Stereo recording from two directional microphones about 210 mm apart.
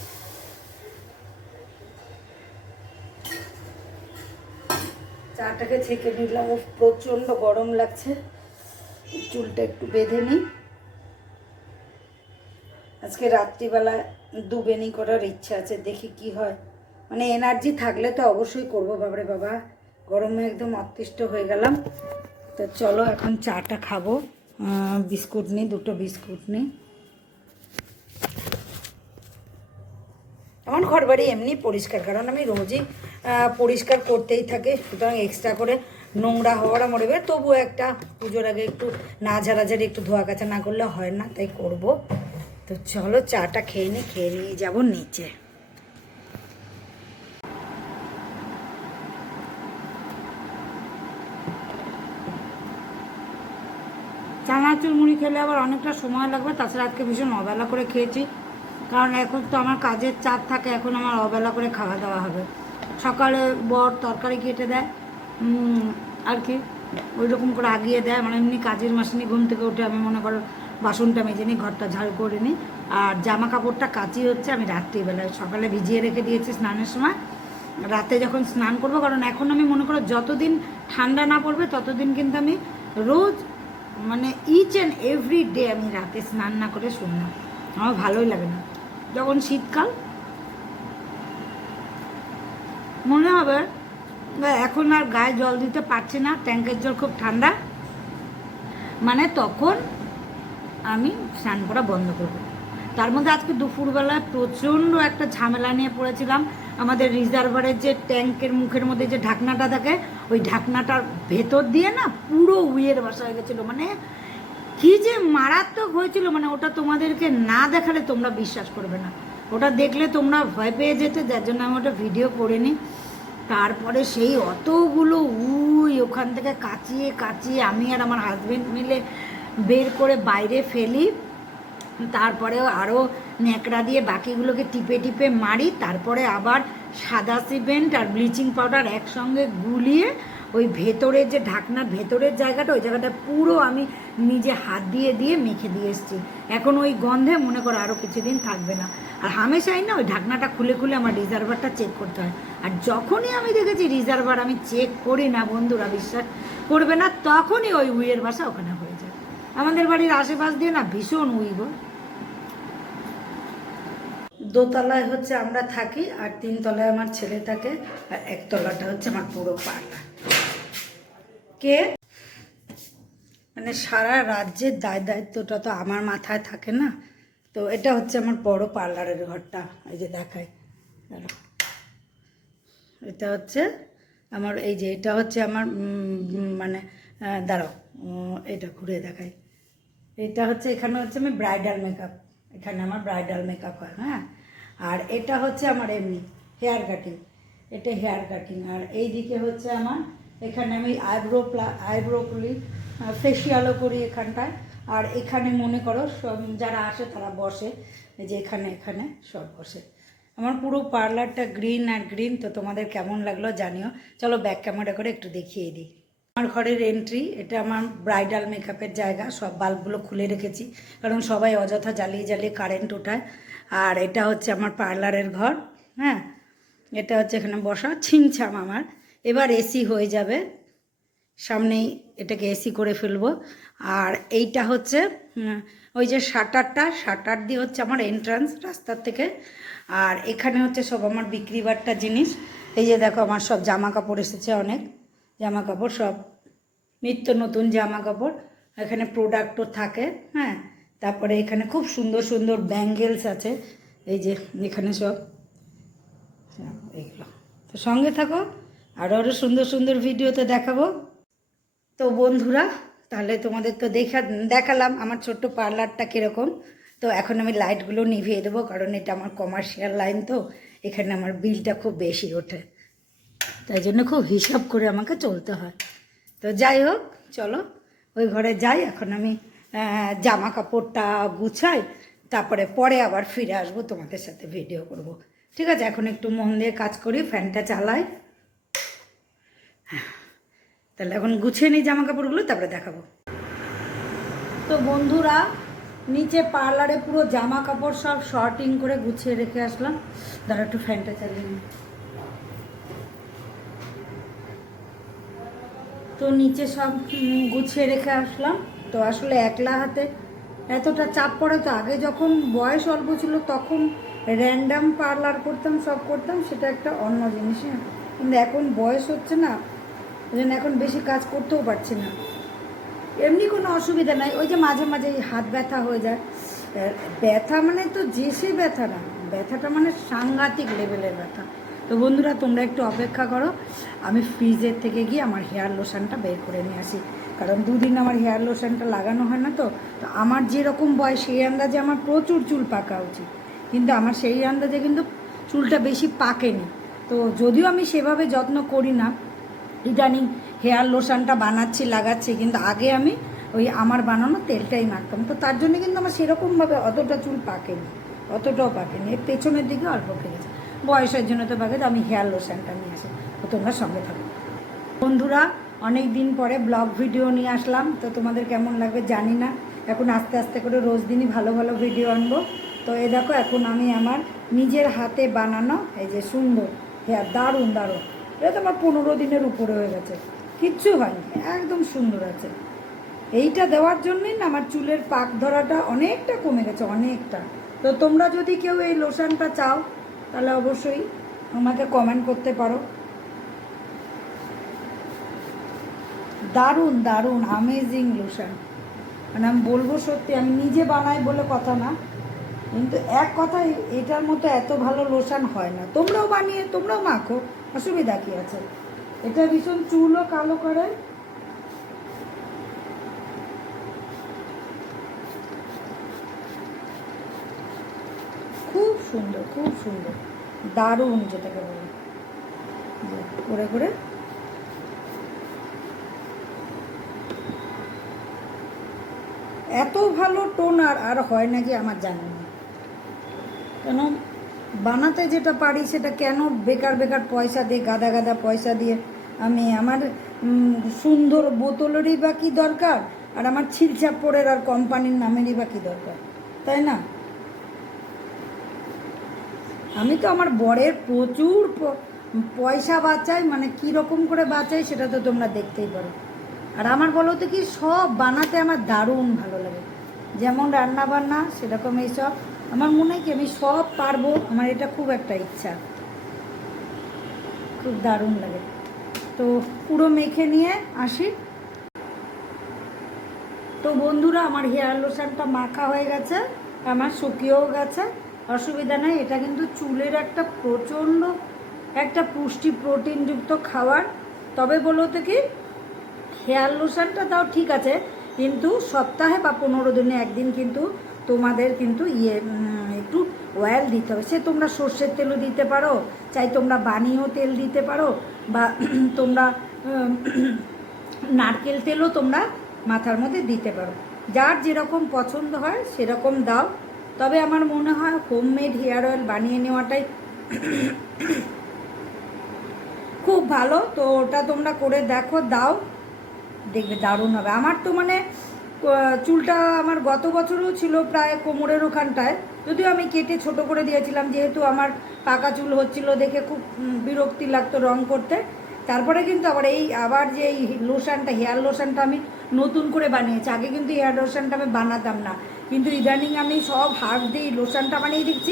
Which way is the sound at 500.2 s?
5° left (ahead or behind).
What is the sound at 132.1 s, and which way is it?
A woman's voice, centre (ahead or behind).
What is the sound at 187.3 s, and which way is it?
Speech, 5° left (ahead or behind).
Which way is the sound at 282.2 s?
Centre (ahead or behind).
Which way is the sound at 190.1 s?
10° right (ahead or behind).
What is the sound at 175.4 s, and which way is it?
A woman's voice, 15° left (ahead or behind).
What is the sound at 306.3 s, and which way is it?
A woman's voice, centre (ahead or behind).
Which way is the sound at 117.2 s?
Centre (ahead or behind).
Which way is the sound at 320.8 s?
5° left (ahead or behind).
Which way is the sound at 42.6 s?
10° left (ahead or behind).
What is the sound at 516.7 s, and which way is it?
Speech, 5° left (ahead or behind).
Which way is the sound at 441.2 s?
10° left (ahead or behind).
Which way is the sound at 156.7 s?
Centre (ahead or behind).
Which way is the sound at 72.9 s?
Centre (ahead or behind).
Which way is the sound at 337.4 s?
15° left (ahead or behind).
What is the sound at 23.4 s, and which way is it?
A woman's voice, 10° left (ahead or behind).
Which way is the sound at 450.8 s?
10° left (ahead or behind).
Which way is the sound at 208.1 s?
15° right (ahead or behind).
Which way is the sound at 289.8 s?
10° left (ahead or behind).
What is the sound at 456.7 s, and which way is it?
A woman's voice, 5° left (ahead or behind).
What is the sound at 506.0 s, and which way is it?
A woman's voice, 5° left (ahead or behind).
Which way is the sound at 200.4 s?
25° right (ahead or behind).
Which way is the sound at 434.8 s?
15° left (ahead or behind).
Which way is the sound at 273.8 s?
20° left (ahead or behind).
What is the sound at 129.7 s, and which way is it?
A woman's voice, 5° left (ahead or behind).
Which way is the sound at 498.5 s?
10° left (ahead or behind).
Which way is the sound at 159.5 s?
10° left (ahead or behind).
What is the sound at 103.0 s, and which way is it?
A woman's voice, centre (ahead or behind).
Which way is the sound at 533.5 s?
5° left (ahead or behind).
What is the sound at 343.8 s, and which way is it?
A woman's voice, 5° left (ahead or behind).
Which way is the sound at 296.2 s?
5° left (ahead or behind).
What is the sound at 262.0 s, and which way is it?
A woman's voice, 10° left (ahead or behind).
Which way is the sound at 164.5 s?
5° left (ahead or behind).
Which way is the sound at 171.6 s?
10° left (ahead or behind).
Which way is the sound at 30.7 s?
Centre (ahead or behind).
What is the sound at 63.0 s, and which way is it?
A woman's voice, 5° left (ahead or behind).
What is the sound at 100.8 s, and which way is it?
A woman's voice, 5° left (ahead or behind).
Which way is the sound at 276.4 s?
Centre (ahead or behind).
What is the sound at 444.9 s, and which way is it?
A woman's voice, 15° left (ahead or behind).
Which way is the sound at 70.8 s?
Centre (ahead or behind).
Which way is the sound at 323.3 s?
10° left (ahead or behind).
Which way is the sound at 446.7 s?
15° left (ahead or behind).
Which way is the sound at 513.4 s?
10° left (ahead or behind).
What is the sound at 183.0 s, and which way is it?
A woman's voice, centre (ahead or behind).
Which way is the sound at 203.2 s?
15° right (ahead or behind).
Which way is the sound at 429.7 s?
10° left (ahead or behind).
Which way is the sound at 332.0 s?
Centre (ahead or behind).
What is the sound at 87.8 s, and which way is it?
A woman's voice, centre (ahead or behind).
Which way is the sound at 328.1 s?
10° left (ahead or behind).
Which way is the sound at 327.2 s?
10° left (ahead or behind).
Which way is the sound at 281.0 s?
5° left (ahead or behind).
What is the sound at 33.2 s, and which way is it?
A woman's voice, centre (ahead or behind).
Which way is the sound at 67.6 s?
5° left (ahead or behind).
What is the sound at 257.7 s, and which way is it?
Speech, 5° left (ahead or behind).